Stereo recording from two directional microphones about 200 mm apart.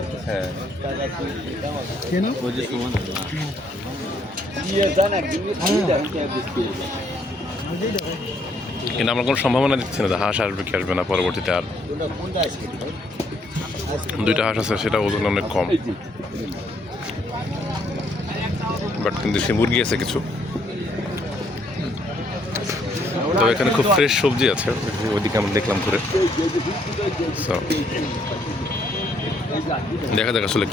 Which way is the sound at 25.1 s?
15° right (ahead or behind).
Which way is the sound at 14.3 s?
5° right (ahead or behind).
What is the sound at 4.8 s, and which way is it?
Speech, 35° right (ahead or behind).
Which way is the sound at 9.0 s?
Centre (ahead or behind).